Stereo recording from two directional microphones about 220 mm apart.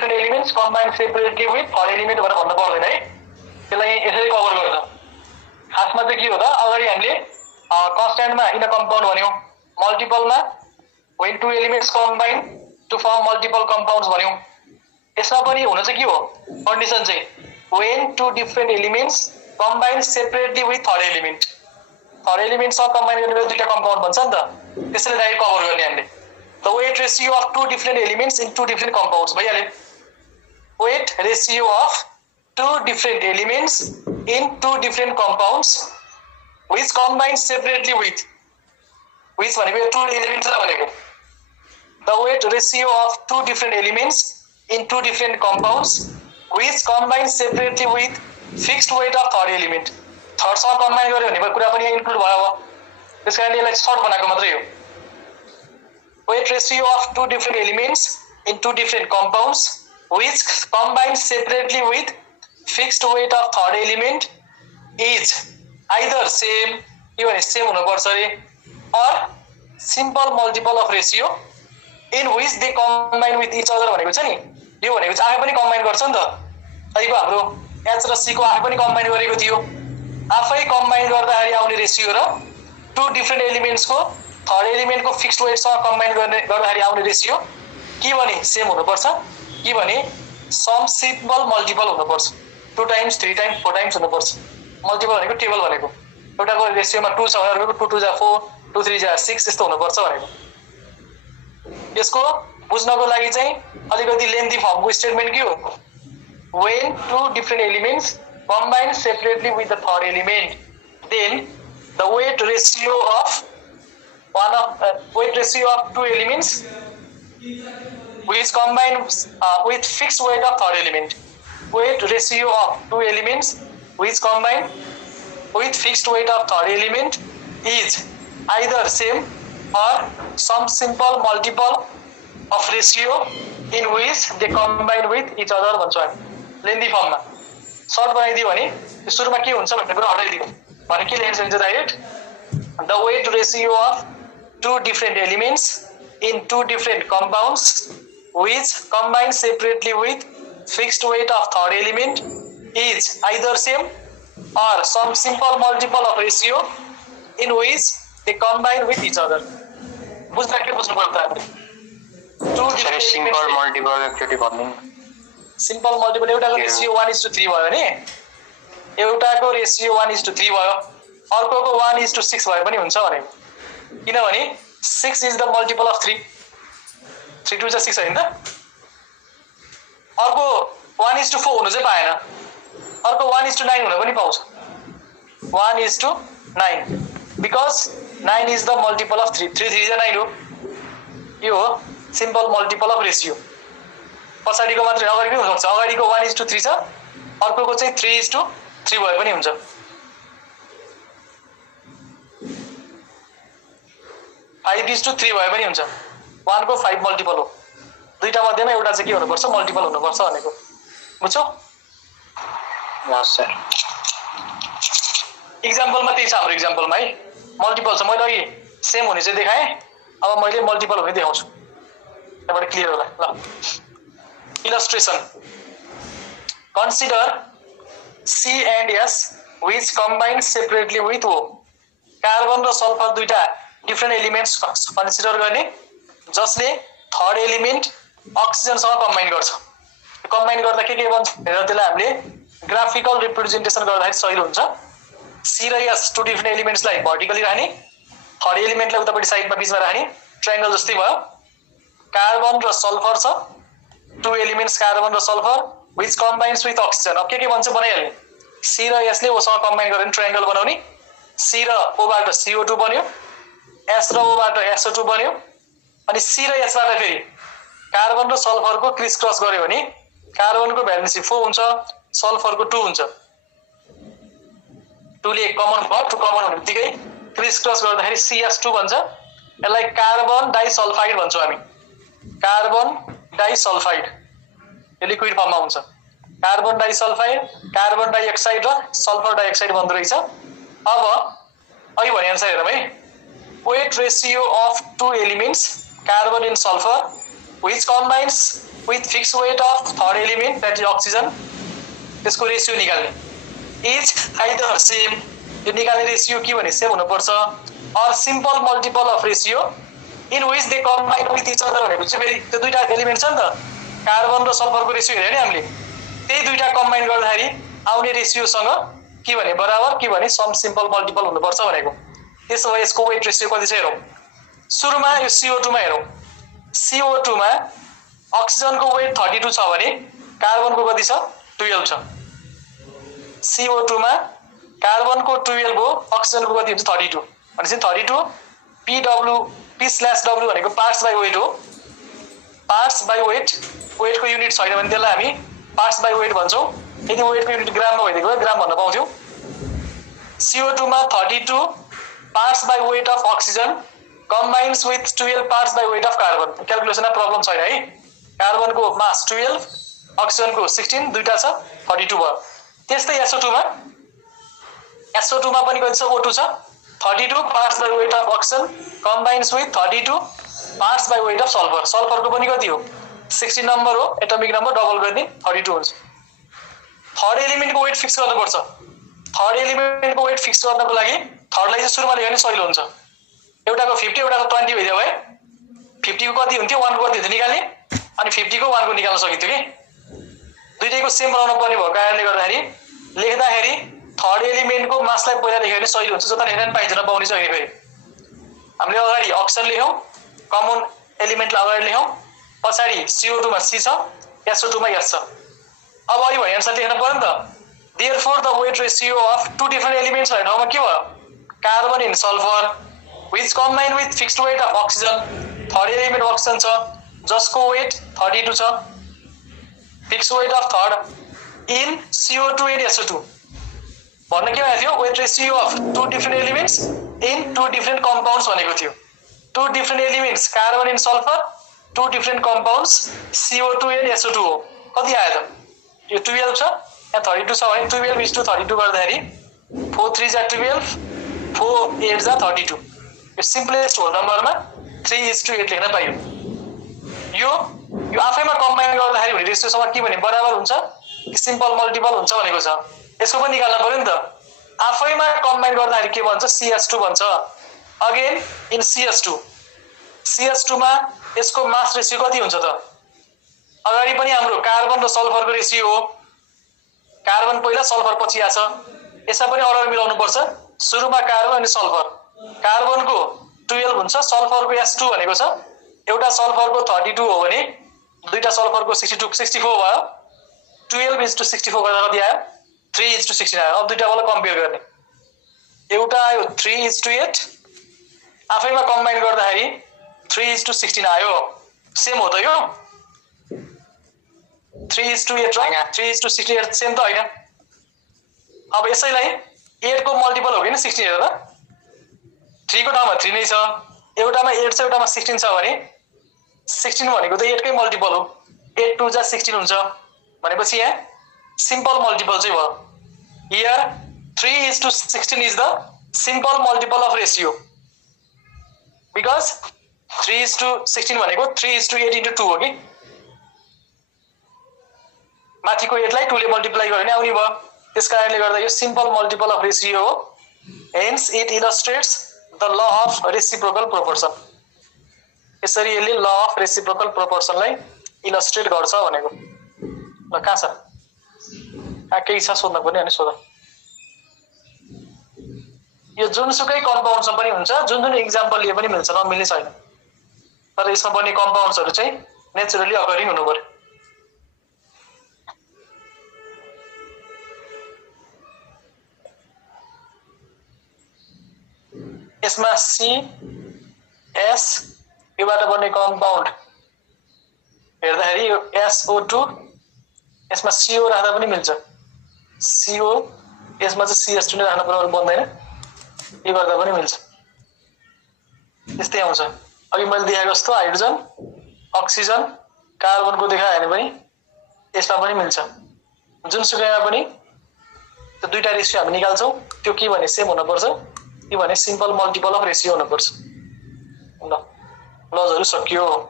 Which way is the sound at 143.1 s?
30° left (ahead or behind).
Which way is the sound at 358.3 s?
30° left (ahead or behind).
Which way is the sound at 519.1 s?
30° left (ahead or behind).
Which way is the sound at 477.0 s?
30° left (ahead or behind).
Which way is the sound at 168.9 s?
30° left (ahead or behind).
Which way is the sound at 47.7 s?
30° left (ahead or behind).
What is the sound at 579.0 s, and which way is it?
Speech, 30° left (ahead or behind).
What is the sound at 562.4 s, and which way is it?
Speech, 30° left (ahead or behind).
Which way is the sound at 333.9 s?
30° left (ahead or behind).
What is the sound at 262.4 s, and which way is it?
Speech, 30° left (ahead or behind).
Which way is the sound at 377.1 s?
30° left (ahead or behind).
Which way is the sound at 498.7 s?
30° left (ahead or behind).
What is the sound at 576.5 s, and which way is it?
Speech, 30° left (ahead or behind).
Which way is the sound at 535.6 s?
30° left (ahead or behind).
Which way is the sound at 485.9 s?
30° left (ahead or behind).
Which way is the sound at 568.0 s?
30° left (ahead or behind).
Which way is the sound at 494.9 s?
30° left (ahead or behind).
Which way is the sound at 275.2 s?
30° left (ahead or behind).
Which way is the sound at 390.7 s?
30° left (ahead or behind).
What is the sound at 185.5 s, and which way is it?
A man's voice, 30° left (ahead or behind).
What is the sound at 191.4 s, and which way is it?
A man's voice, 30° left (ahead or behind).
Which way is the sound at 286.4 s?
30° left (ahead or behind).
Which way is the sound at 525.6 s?
30° left (ahead or behind).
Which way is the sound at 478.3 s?
30° left (ahead or behind).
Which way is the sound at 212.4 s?
30° left (ahead or behind).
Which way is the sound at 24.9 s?
30° left (ahead or behind).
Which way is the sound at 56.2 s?
30° left (ahead or behind).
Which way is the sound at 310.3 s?
30° left (ahead or behind).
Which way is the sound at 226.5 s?
30° left (ahead or behind).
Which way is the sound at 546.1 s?
30° left (ahead or behind).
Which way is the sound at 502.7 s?
30° left (ahead or behind).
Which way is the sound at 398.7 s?
30° left (ahead or behind).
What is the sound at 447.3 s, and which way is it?
A woman's voice, 30° left (ahead or behind).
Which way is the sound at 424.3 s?
30° left (ahead or behind).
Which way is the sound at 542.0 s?
30° left (ahead or behind).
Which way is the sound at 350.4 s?
30° left (ahead or behind).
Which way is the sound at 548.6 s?
30° left (ahead or behind).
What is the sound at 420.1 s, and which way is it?
Speech, 30° left (ahead or behind).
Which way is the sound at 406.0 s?
30° left (ahead or behind).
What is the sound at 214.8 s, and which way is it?
A man's voice, 30° left (ahead or behind).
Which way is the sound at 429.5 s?
30° left (ahead or behind).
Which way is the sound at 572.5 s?
30° left (ahead or behind).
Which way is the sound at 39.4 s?
30° left (ahead or behind).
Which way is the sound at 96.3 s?
30° left (ahead or behind).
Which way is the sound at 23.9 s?
30° left (ahead or behind).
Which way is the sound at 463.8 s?
30° left (ahead or behind).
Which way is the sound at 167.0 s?
30° left (ahead or behind).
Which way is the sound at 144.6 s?
30° left (ahead or behind).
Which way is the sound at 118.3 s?
30° left (ahead or behind).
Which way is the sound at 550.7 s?
30° left (ahead or behind).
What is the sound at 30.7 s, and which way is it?
Speech, 30° left (ahead or behind).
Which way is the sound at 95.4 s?
30° left (ahead or behind).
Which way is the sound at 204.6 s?
30° left (ahead or behind).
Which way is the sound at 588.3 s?
30° left (ahead or behind).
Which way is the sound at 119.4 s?
30° left (ahead or behind).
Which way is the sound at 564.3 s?
30° left (ahead or behind).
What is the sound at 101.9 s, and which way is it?
Speech, 30° left (ahead or behind).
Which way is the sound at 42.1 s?
30° left (ahead or behind).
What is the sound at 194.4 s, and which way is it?
A man's voice, 30° left (ahead or behind).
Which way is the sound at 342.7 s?
30° left (ahead or behind).